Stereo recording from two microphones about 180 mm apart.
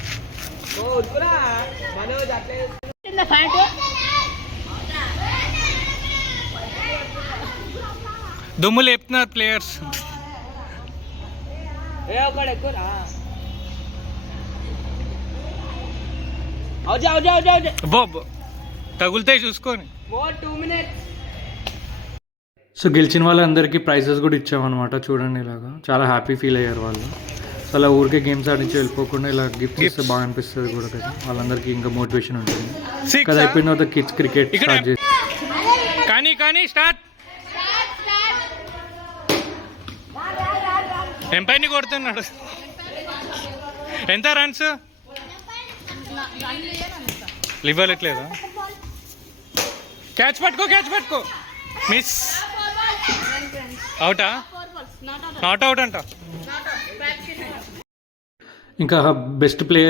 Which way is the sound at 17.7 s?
10° right (ahead or behind).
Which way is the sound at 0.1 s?
Centre (ahead or behind).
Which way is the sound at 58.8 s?
25° left (ahead or behind).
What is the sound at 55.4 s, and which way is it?
A man's voice, centre (ahead or behind).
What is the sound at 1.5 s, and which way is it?
Speech, 40° left (ahead or behind).